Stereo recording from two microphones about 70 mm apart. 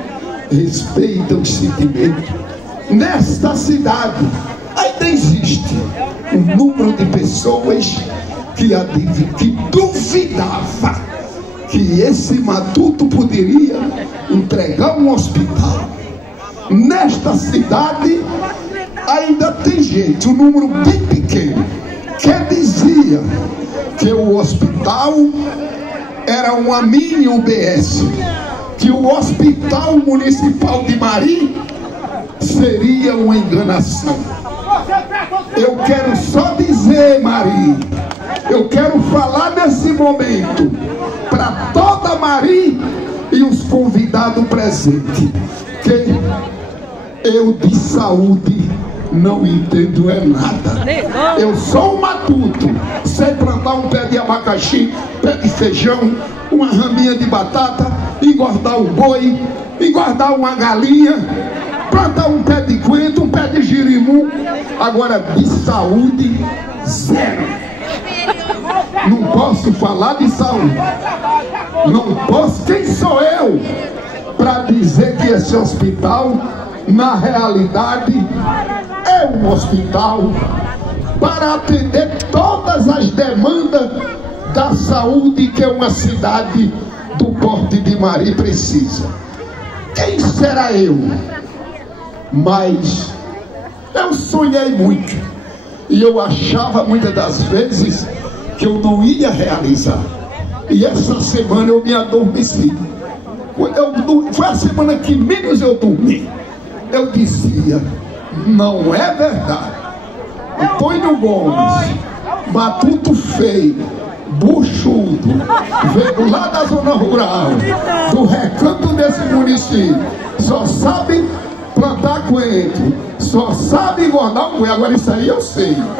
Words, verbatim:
respeita os sentimentos. Nesta cidade ainda existe um número de pessoas que, que duvidava que esse matuto poderia entregar um hospital. Nesta cidade ainda tem gente, um número bem pequeno, que dizia que o hospital era uma mini U B S, que o Hospital Municipal de Mari seria uma enganação. Eu quero só dizer, Mari, eu quero falar nesse momento para toda Mari e os convidados presentes, que eu de saúde não entendo é nada. Eu sou um matuto, sei plantar um pé de abacaxi, pé de feijão, uma raminha de batata, engordar um boi, engordar uma galinha, plantar um pé de coentro, um pé de jirimu. Agora de saúde, zero. Não posso falar de saúde. Não posso. Quem sou eu para dizer que esse hospital, na realidade, é um hospital para atender todas as demandas da saúde que uma cidade do porte de Mari precisa? Quem será eu? Mas eu sonhei muito e eu achava muitas das vezes que eu não ia realizar. E essa semana eu me adormeci. Eu, foi a semana que menos eu dormi. Eu dizia, não é verdade. Antônio Gomes, matuto feio, buchudo, veio lá da zona rural, do recanto desse município, só sabe plantar coentro, só sabe engordar um boi. Agora isso aí eu sei.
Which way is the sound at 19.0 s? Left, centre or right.
Left.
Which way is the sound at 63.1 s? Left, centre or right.
Left.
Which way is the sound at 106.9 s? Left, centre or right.
Left.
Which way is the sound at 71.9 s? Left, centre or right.
Left.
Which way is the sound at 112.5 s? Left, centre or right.
Left.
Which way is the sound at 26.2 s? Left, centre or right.
Left.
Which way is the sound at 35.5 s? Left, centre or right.
Left.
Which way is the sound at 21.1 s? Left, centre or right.
Left.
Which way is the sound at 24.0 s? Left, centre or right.
Left.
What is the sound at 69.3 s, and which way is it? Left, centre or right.
Speech, left.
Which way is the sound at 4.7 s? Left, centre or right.
Left.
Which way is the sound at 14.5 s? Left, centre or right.
Left.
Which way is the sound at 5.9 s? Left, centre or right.
Left.